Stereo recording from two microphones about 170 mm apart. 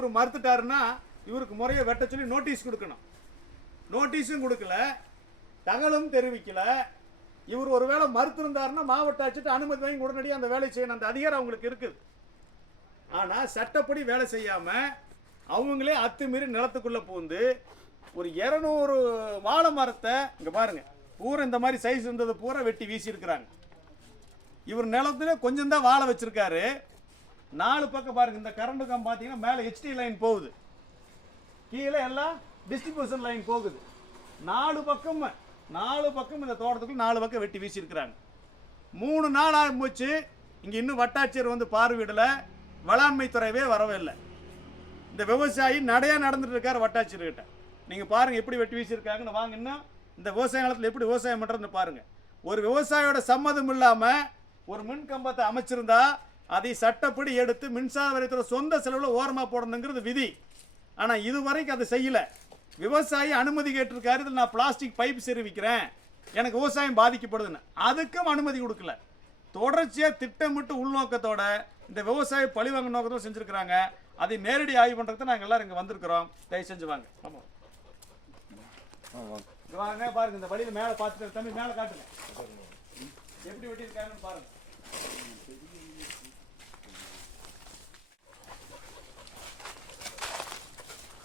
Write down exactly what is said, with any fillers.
இவர் மறுத்துட்டாருன்னா இவருக்கு முறையை வெட்ட சொல்லி நோட்டீஸ் கொடுக்கணும். நோட்டீஸும் கொடுக்கல, தகவலும் தெரிவிக்கல. இவர் ஒரு வேளை மறுத்திருந்தாருன்னா மாவட்ட ஆட்சியர்கிட்ட அனுமதி வாங்கி உடனடியாக அந்த வேலை செய்யணும், அந்த அதிகாரம் அவங்களுக்கு இருக்குது. ஆனால் சட்டப்படி வேலை செய்யாமல் அவங்களே அத்துமீறி நிலத்துக்குள்ளே பூந்து ஒரு இரநூறு வாழை மரத்தை இங்கே பாருங்கள், பூரா இந்த மாதிரி சைஸ் இருந்தது பூரா வெட்டி வீசியிருக்கிறாங்க. இவர் நிலத்துல கொஞ்சம் தான் வாழை வச்சிருக்காரு. நாலு பக்கம் பாருங்கள், இந்த கரண்ட் கம் பார்த்தீங்கன்னா மேலே ஹெச்டி லைன் போகுது, கீழே எல்லாம் டிஸ்ட்ரிபியூஷன் லைன் போகுது. நாலு பக்கம் நாலு பக்கம் இந்த தோட்டத்துக்குள்ள நாலு பக்கம் வெட்டி வீசியிருக்கிறாங்க. மூணு நாள் ஆரம்பிச்சு இங்கே இன்னும் வட்டாட்சியர் வந்து பார்வையிடலை, வேளாண்மை துறையவே வரவே இல்லை. இந்த விவசாயி நடையா நடந்துட்டு இருக்காரு வட்டாட்சியர்கிட்ட. நீங்கள் பாருங்கள் எப்படி வெட்டி வீசியிருக்காங்கன்னு. வாங்க, இன்னும் இந்த விவசாய நிலத்தில் எப்படி விவசாயம் பண்ணுறதுன்னு பாருங்கள். ஒரு விவசாயியோட சம்மதம் இல்லாமல் ஒரு மின் கம்பத்தை அமைச்சிருந்தா அதை சட்டப்படி எடுத்து மின்சார வாரியத்தோட சொந்த செலவில் ஓரமாக போடணுங்கிறது விதி. ஆனால் இதுவரைக்கும் அதை செய்யலை. விவசாயி அனுமதி கேட்டிருக்காரு, இதில் நான் பிளாஸ்டிக் பைப் செருவிக்கிறேன், எனக்கு விவசாயம் பாதிக்கப்படுதுன்னு. அதுக்கும் அனுமதி கொடுக்கல. தொடர்ச்சியாக திட்டமிட்டு உள்நோக்கத்தோட இந்த விவசாய பழிவாங்க நோக்கத்தோடு செஞ்சுருக்கிறாங்க. அதை நேரடி ஆய்வு பண்ணுறதுக்கு நாங்கள் எல்லாரும் இங்கே வந்திருக்கிறோம். தயவு செஞ்சு வாங்க. ஆமாம் வாங்க, பாருங்க இந்த வழியில் மேலே பார்த்துட்டு தம்பி மேலே காட்டுங்க, எப்படி வெட்டியிருக்காங்கன்னு பாருங்க.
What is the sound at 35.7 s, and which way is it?
A man's voice, centre (ahead or behind).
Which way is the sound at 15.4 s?
55° right (ahead or behind).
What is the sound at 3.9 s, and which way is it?
Speech, 90° right.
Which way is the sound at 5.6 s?
50° right (ahead or behind).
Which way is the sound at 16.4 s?
20° right (ahead or behind).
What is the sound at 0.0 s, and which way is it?
A man's voice, 25° right (ahead or behind).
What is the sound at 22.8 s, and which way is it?
A man's voice, centre (ahead or behind).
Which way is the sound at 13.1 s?
45° right (ahead or behind).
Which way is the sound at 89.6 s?
5° left (ahead or behind).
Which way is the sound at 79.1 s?
10° right (ahead or behind).